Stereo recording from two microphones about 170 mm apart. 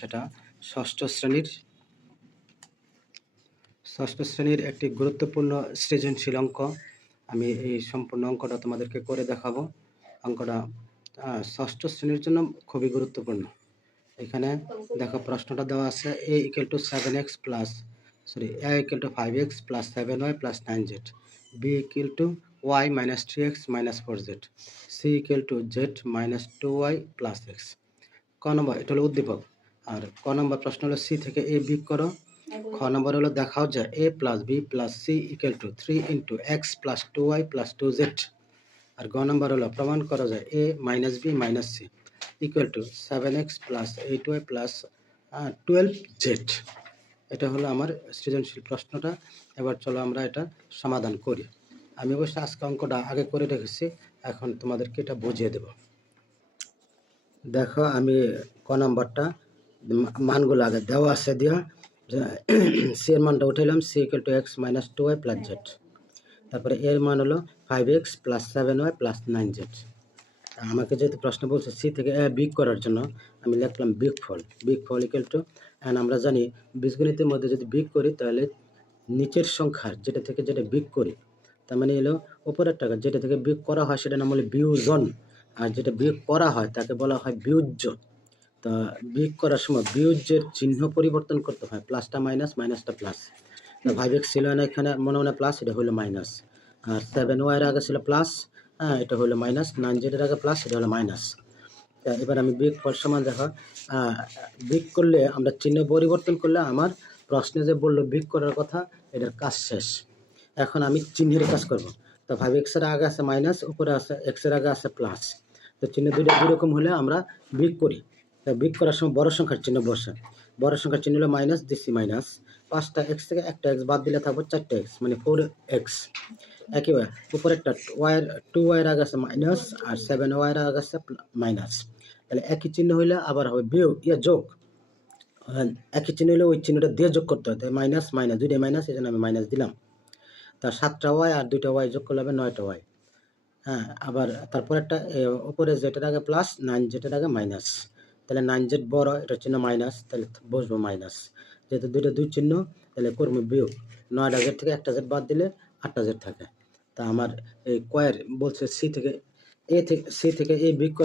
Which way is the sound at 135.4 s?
35° left (ahead or behind).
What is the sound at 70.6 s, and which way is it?
Speech, 35° left (ahead or behind).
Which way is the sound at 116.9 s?
25° left (ahead or behind).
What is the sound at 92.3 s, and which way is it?
Speech, 30° left (ahead or behind).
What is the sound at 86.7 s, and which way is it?
Speech, 10° left (ahead or behind).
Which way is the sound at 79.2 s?
35° left (ahead or behind).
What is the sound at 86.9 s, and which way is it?
Speech, 25° left (ahead or behind).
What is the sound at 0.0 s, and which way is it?
Speech, 25° left (ahead or behind).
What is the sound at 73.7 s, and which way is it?
Speech, 15° left (ahead or behind).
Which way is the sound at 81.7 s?
30° left (ahead or behind).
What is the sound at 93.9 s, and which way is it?
Speech, 35° left (ahead or behind).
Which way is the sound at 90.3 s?
30° left (ahead or behind).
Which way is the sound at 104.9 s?
35° left (ahead or behind).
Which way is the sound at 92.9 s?
10° left (ahead or behind).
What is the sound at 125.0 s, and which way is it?
Speech, 20° left (ahead or behind).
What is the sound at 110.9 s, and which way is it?
Speech, 30° left (ahead or behind).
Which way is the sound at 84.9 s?
25° left (ahead or behind).